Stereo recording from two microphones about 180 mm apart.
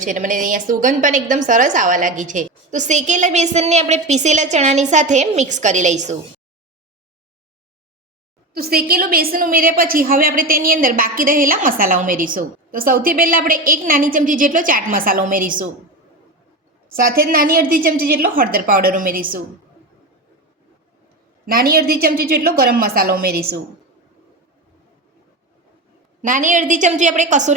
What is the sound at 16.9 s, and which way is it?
A woman's voice, 55° right (ahead or behind).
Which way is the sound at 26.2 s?
45° right (ahead or behind).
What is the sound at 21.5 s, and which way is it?
A woman's voice, 55° right (ahead or behind).